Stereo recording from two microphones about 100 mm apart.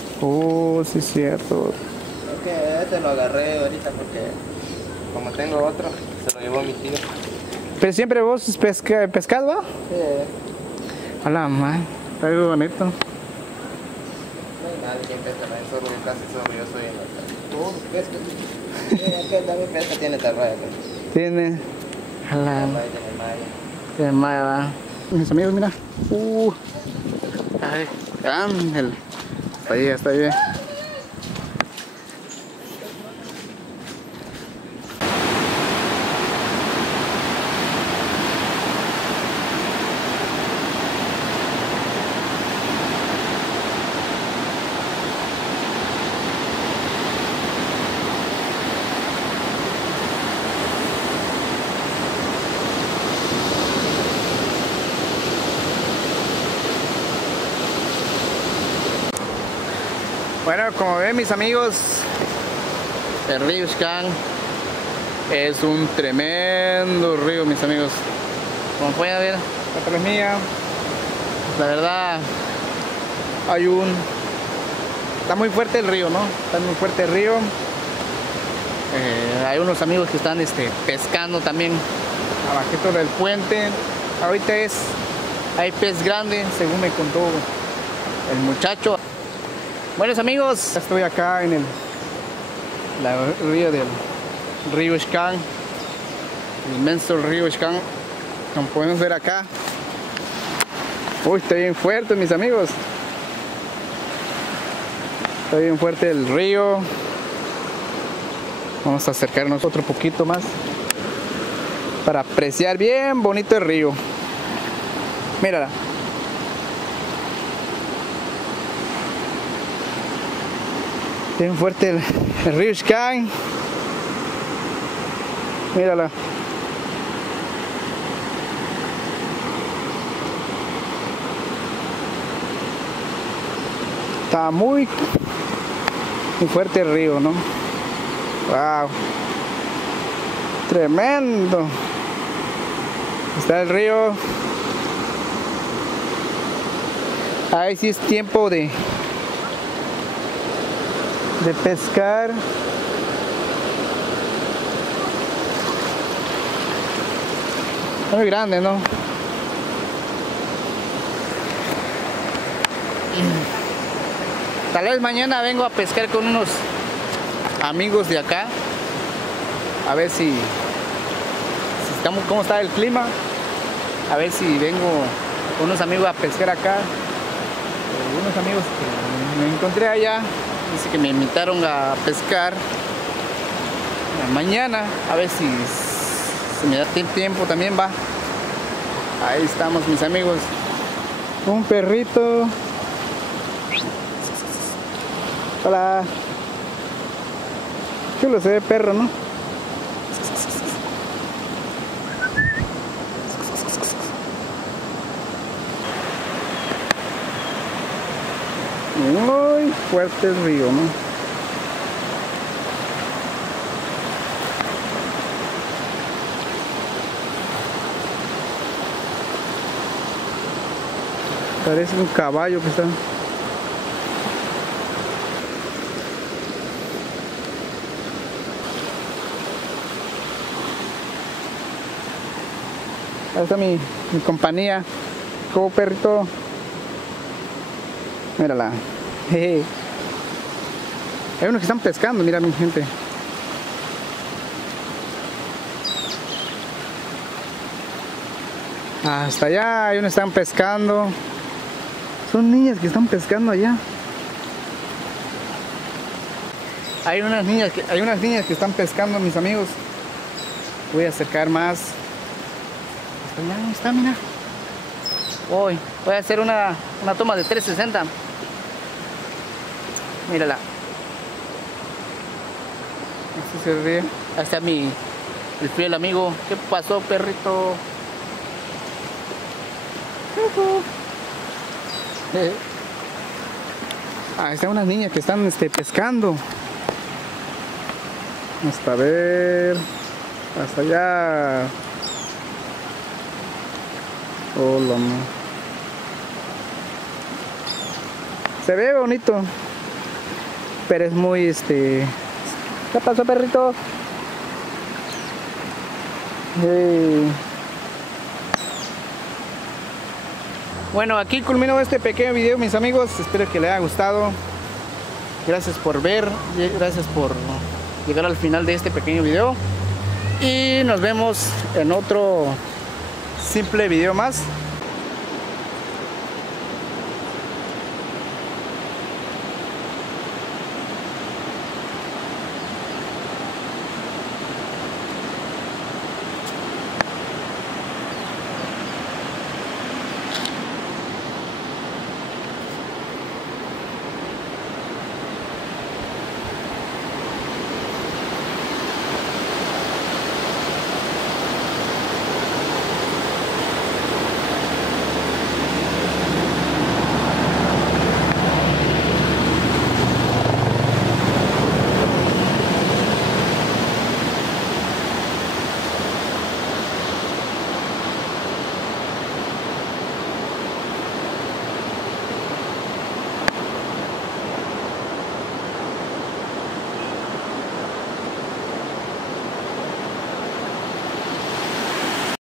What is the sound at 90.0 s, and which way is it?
Speech, 10° right (ahead or behind).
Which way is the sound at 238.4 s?
10° right (ahead or behind).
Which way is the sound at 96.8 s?
10° right (ahead or behind).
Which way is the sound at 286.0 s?
5° right (ahead or behind).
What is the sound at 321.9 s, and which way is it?
Speech, 15° right (ahead or behind).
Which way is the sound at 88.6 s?
10° right (ahead or behind).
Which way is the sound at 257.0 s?
10° right (ahead or behind).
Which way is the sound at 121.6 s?
5° right (ahead or behind).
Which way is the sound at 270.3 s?
15° right (ahead or behind).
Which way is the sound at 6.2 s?
15° right (ahead or behind).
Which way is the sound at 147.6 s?
15° left (ahead or behind).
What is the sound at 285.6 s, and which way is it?
Speech, 15° right (ahead or behind).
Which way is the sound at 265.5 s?
10° right (ahead or behind).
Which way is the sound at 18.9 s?
25° right (ahead or behind).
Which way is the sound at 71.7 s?
10° right (ahead or behind).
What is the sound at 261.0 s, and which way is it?
Speech, centre (ahead or behind).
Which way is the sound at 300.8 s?
Centre (ahead or behind).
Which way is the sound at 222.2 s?
Centre (ahead or behind).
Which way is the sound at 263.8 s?
10° right (ahead or behind).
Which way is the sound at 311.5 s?
5° left (ahead or behind).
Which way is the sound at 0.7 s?
20° right (ahead or behind).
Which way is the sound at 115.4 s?
Centre (ahead or behind).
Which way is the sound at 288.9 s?
5° right (ahead or behind).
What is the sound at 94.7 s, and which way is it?
Speech, 5° right (ahead or behind).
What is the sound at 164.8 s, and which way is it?
Speech, 5° right (ahead or behind).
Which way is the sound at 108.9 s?
5° left (ahead or behind).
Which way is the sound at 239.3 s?
5° right (ahead or behind).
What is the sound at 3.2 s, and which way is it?
Speech, 50° right (ahead or behind).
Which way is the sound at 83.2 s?
10° right (ahead or behind).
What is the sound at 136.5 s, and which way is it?
Speech, 5° left (ahead or behind).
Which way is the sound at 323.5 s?
5° right (ahead or behind).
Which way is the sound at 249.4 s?
10° left (ahead or behind).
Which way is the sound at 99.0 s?
40° right (ahead or behind).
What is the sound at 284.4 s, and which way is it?
Speech, 50° right (ahead or behind).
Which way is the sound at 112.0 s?
Centre (ahead or behind).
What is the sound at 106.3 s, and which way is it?
Speech, centre (ahead or behind).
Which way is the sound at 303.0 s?
5° left (ahead or behind).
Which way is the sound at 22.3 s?
Centre (ahead or behind).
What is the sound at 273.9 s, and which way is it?
Speech, 20° right (ahead or behind).